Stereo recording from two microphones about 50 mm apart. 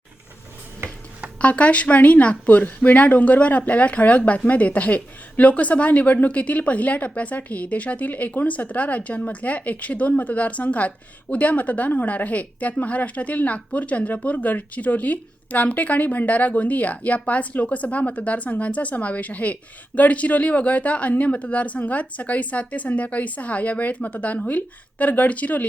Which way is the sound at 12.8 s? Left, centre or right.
Left.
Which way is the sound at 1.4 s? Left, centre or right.
Left.